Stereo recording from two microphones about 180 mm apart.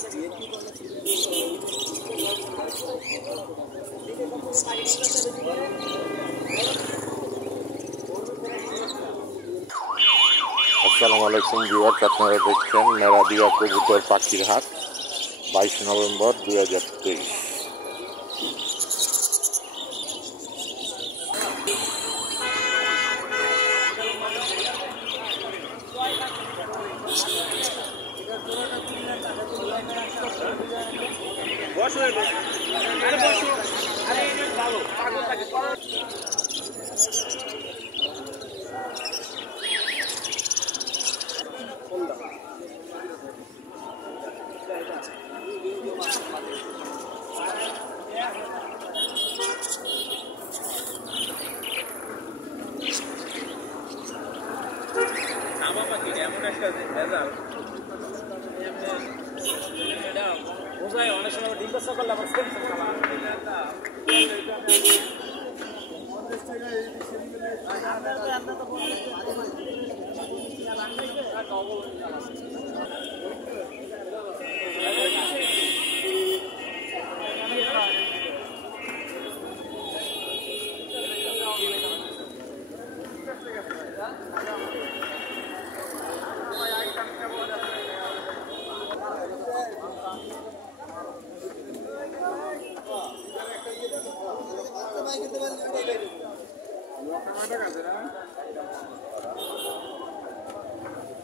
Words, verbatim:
আসসালামু আলাইকুম ভিউয়ার্স, আপনারা দেখছেন মেরাদিয়া কবুতর পাখির হাট বাইশ নভেম্বর দুই হাজার তেইশ। অনেক সময় ডিম বাচ্চা করলে আবার সেম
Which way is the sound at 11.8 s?
25° right (ahead or behind).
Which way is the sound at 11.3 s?
10° right (ahead or behind).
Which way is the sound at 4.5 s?
20° left (ahead or behind).